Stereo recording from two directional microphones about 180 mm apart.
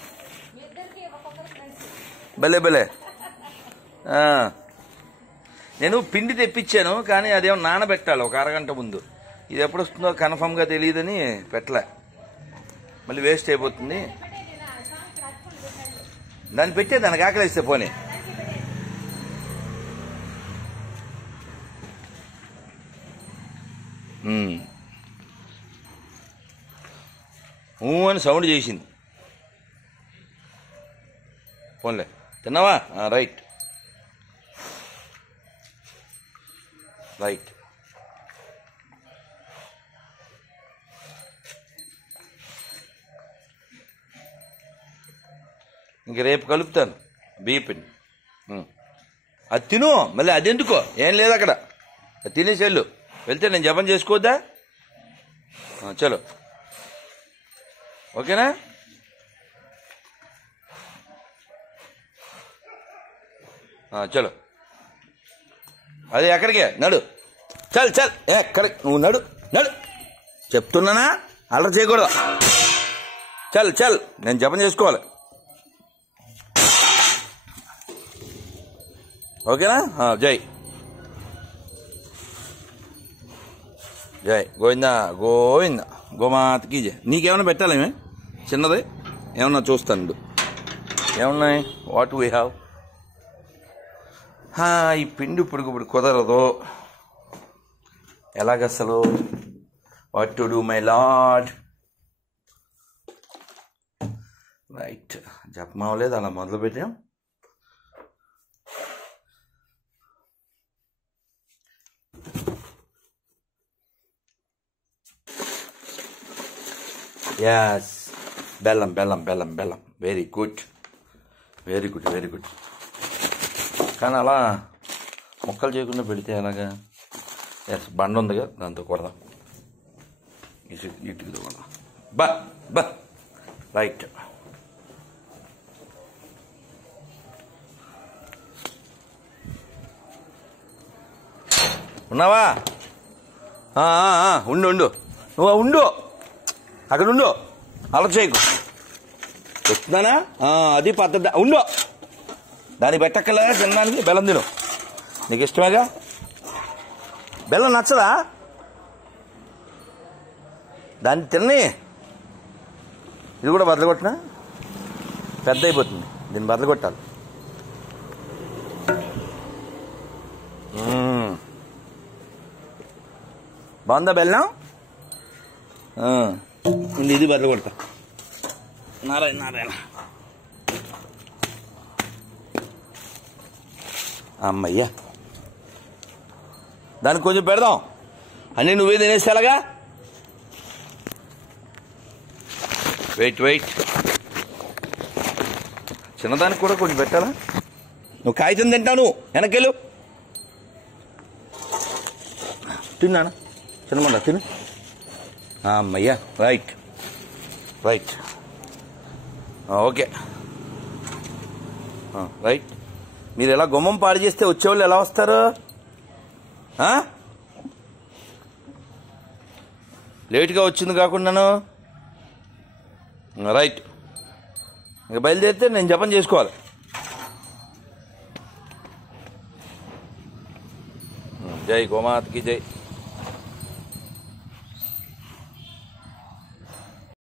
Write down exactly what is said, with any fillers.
భలే భలే. నేను పిండి తెప్పించాను కానీ అదేమో నానబెట్టాలి ఒక అరగంట ముందు. ఇది ఎప్పుడు వస్తుందో కన్ఫర్మ్గా తెలియదని పెట్టలే, మళ్ళీ వేస్ట్ అయిపోతుంది. దాన్ని పెట్టే దానికి ఆకలిస్తే పోనీ. ఊ అని సౌండ్ చేసింది. పోన్లే, తిన్నావా? Right right. ఇంక రేపు కలుపుతాను బియ్యపిండి. అది తిను, మళ్ళీ అది ఎందుకో ఏం లేదు అక్కడ, అది తినేసి వెళ్ళు. వెళ్తే నేను జపం చేసుకోవద్దా? చలో ఓకేనా? చలో అదే ఎక్కడికే నడు. చల్ చల్ ఎక్కడికి నువ్వు నడు నడు చెప్తున్నానా, అల్లరి చేయకూడదు. చల్ చల్ నేను జపం చేసుకోవాలి. ఓకేనా? జై జై గోవిందా గోవిందా గోమాతకి జై. నీకేమన్నా పెట్టాలేమే చిన్నది ఏమన్నా చూస్తాను. ఏమున్నాయి? What we have? ఈ పిండి ఇప్పుడు ఇప్పుడు కుదరదు. ఎలాగసలు? What to do my lord? Right, జపం అవ్వలేదు, అలా మొదలు పెట్టాం. యాస్, బెల్లం బెల్లం బెల్లం బెల్లం. Very good very good very good. కానీ అలా ముక్కలు చేయకుండా పెడితే అలాగా. ఎస్, బండ ఉందిగా దాంతో కొడదాం. ఇటుకు కొడదాం. బా బా రైట్. ఉన్నావా? ఉండు ఉండు నువ్వు ఉండు, అక్కడ ఉండు, అలర్ట్ చేయకు. చెప్తున్నానా? అది పద్ధతి. ఉండు, దాన్ని పెట్టక్కర్లేదా తినడానికి? బెల్లం తిను, నీకు ఇష్టమేగా. బెల్లం నచ్చదా? దాన్ని తిని. ఇది కూడా బద్దలు కొట్టినా పెద్ద అయిపోతుంది, దీన్ని బద్దలు కొట్టాలి. బాగుందా బెల్లం? ఇది బద్దలు కొడతా. నారాయణ నారాయణ. అమ్మయ్యా, దానికి కొంచెం పెడదాం. అన్నీ నువ్వే తినేసేలాగా. Wait wait. చిన్నదానికి కూడా కొంచెం పెట్టాలా? నువ్వు కాగితం తింటాను, వెనకెళ్ళు. తిన్నానా? చిన్నమండ తిను. అమ్మయ్యా, రైట్ రైట్. Okay right. మీరు ఎలా గుమ్మం పాడు చేస్తే వచ్చేవాళ్ళు ఎలా వస్తారు? లేటుగా వచ్చింది కాకుండాను. రైట్, ఇంకా బయలుదేరితే నేను జపం చేసుకోవాలి. జై గోమాతకి జై.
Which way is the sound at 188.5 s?
35° right (ahead or behind).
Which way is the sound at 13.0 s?
15° right (ahead or behind).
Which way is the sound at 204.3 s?
85° right.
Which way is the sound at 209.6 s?
10° right (ahead or behind).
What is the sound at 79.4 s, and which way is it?
Speech, 15° right (ahead or behind).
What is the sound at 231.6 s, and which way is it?
Speech, 5° right (ahead or behind).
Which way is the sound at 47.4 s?
10° right (ahead or behind).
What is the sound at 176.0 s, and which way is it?
Speech, 30° right (ahead or behind).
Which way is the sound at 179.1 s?
30° right (ahead or behind).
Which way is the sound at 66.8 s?
15° right (ahead or behind).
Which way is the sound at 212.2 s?
10° right (ahead or behind).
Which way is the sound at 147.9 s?
30° right (ahead or behind).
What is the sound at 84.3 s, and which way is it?
Speech, 10° right (ahead or behind).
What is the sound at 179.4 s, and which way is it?
Speech, 10° right (ahead or behind).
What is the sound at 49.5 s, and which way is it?
A man's voice, 20° right (ahead or behind).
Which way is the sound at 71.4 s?
20° right (ahead or behind).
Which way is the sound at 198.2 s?
45° right (ahead or behind).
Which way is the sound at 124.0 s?
10° left (ahead or behind).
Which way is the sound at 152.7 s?
40° right (ahead or behind).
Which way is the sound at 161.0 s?
20° right (ahead or behind).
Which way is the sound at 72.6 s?
45° left (ahead or behind).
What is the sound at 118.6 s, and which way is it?
Speech, 5° left (ahead or behind).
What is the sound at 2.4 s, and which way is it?
A man's voice, 15° right (ahead or behind).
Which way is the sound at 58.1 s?
10° right (ahead or behind).